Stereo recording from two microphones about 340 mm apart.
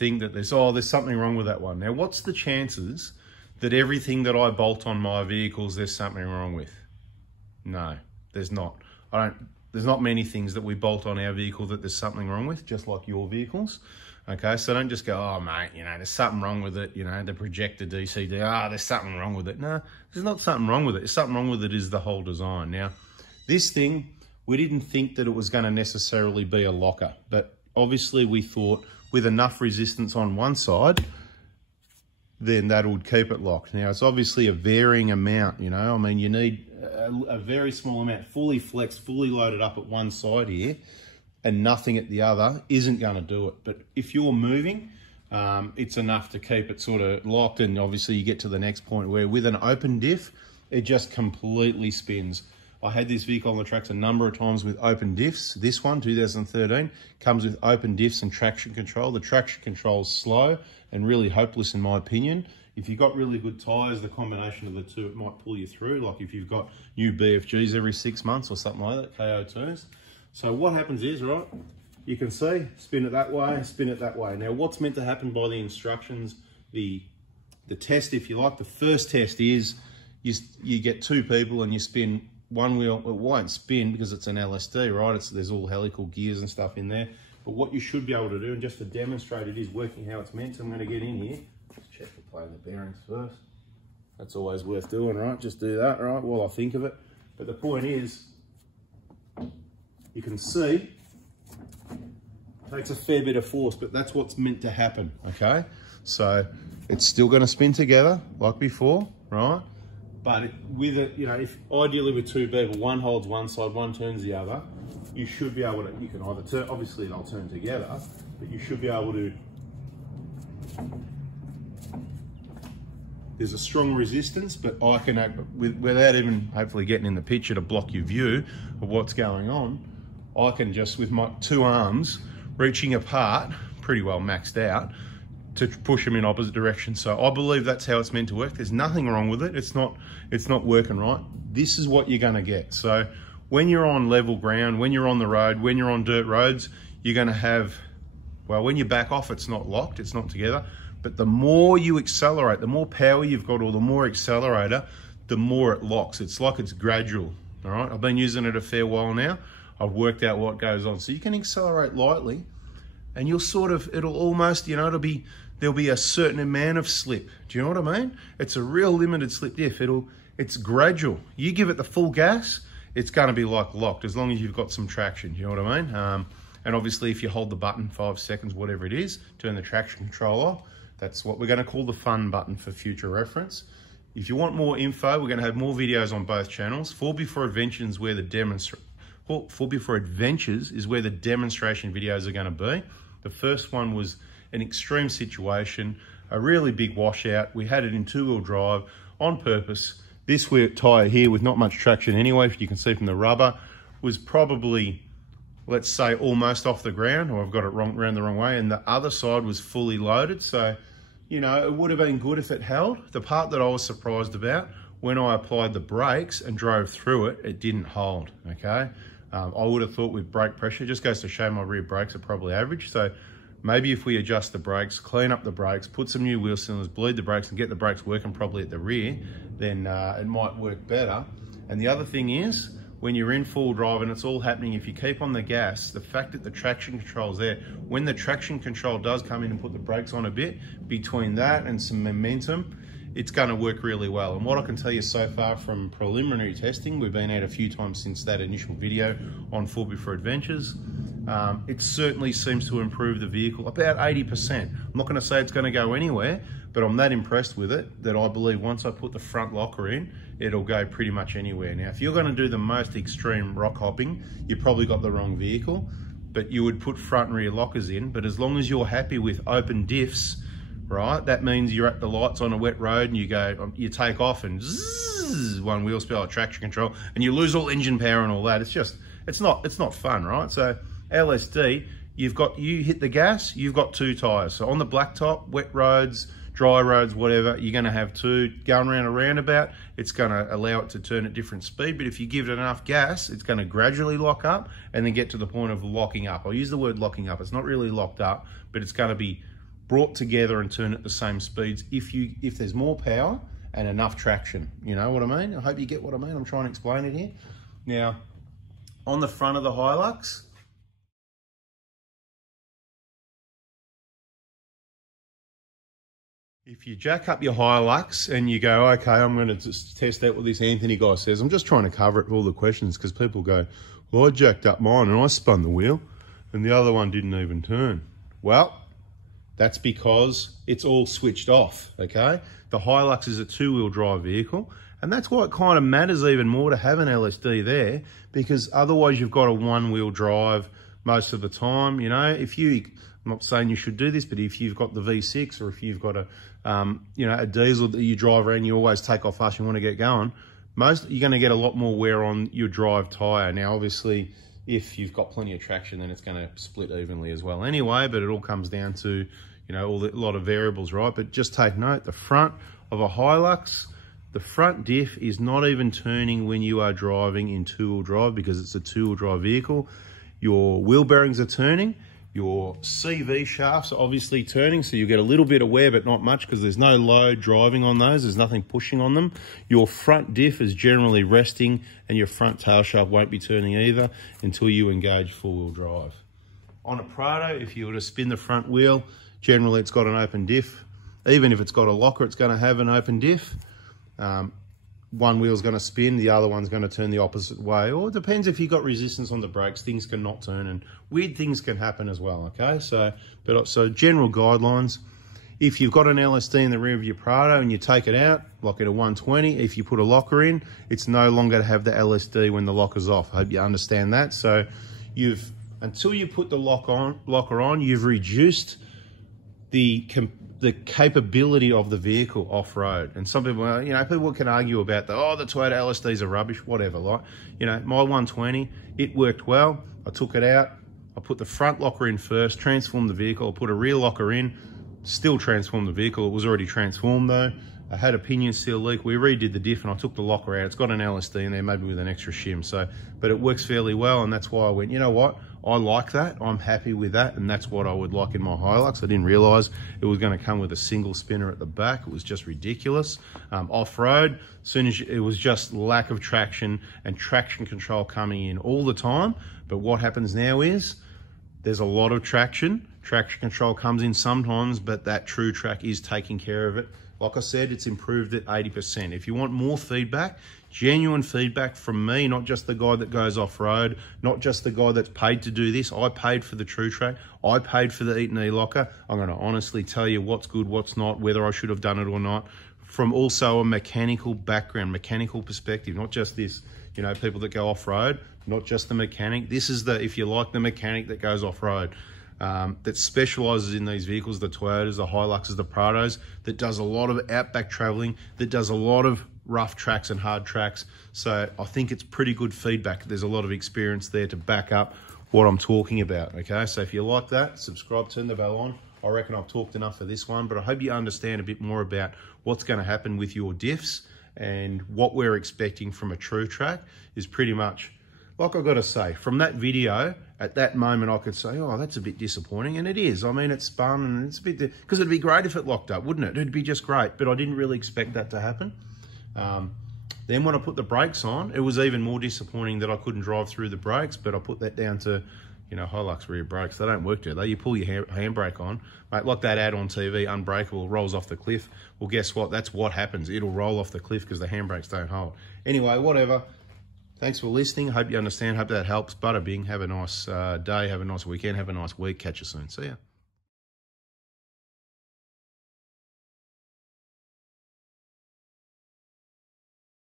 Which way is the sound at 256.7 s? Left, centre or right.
Centre.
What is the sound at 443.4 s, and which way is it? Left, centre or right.
Speech, centre.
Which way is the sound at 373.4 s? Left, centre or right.
Centre.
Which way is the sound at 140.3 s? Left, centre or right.
Centre.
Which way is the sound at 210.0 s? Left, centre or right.
Centre.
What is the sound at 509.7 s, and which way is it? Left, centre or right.
Speech, centre.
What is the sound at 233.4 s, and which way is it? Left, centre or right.
Speech, centre.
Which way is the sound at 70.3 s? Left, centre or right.
Centre.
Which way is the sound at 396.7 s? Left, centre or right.
Centre.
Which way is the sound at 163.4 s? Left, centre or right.
Centre.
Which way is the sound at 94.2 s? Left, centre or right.
Centre.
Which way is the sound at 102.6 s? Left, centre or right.
Centre.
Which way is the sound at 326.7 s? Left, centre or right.
Centre.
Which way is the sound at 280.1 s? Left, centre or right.
Centre.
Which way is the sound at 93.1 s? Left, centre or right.
Centre.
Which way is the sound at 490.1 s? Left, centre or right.
Centre.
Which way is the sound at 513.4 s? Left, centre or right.
Centre.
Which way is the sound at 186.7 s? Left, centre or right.
Centre.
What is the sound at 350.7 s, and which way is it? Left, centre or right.
A man's voice, centre.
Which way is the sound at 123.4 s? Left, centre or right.
Centre.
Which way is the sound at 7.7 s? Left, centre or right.
Centre.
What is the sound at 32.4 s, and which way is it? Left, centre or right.
Speech, centre.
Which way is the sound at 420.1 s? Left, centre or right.
Centre.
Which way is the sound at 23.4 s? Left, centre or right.
Centre.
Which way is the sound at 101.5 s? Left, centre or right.
Centre.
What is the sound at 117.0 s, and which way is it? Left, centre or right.
Speech, centre.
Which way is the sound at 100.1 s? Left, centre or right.
Centre.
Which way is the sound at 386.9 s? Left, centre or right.
Centre.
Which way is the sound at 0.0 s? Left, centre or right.
Centre.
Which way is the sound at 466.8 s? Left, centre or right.
Centre.